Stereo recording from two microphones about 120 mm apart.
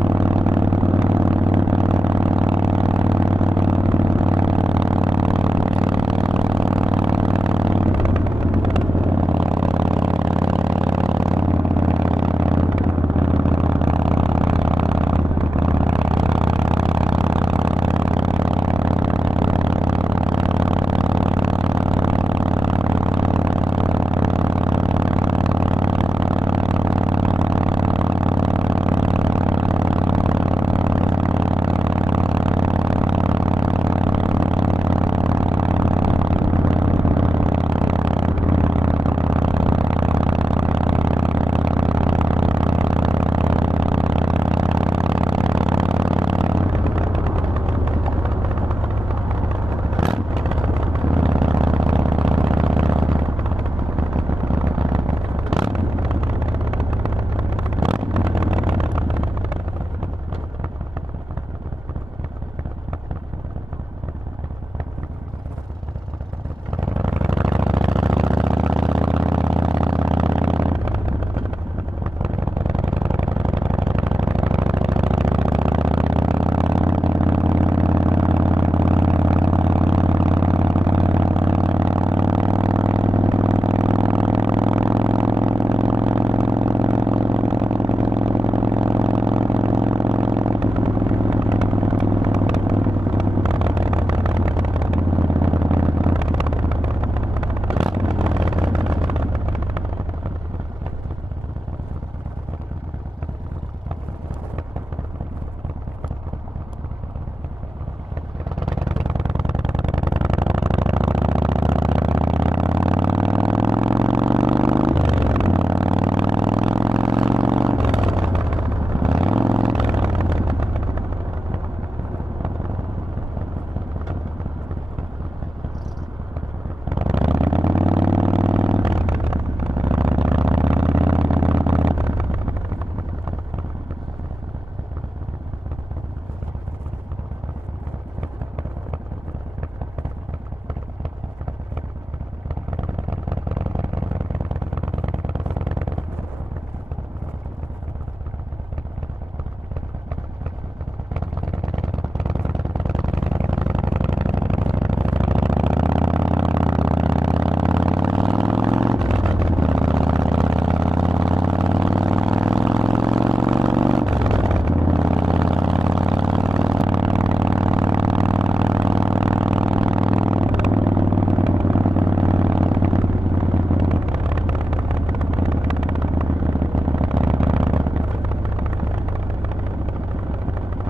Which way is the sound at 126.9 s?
5° right (ahead or behind).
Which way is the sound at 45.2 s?
5° right (ahead or behind).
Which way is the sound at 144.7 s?
5° right (ahead or behind).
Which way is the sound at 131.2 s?
5° right (ahead or behind).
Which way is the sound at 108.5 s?
Centre (ahead or behind).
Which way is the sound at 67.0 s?
5° right (ahead or behind).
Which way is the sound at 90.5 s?
5° right (ahead or behind).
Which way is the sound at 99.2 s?
5° right (ahead or behind).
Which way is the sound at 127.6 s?
5° right (ahead or behind).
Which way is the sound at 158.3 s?
5° right (ahead or behind).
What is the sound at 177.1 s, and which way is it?
Vehicle, 5° right (ahead or behind).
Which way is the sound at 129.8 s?
5° right (ahead or behind).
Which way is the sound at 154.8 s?
5° right (ahead or behind).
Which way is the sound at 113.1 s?
5° right (ahead or behind).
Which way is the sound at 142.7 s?
5° right (ahead or behind).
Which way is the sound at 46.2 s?
5° right (ahead or behind).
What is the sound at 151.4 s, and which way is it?
Vehicle, centre (ahead or behind).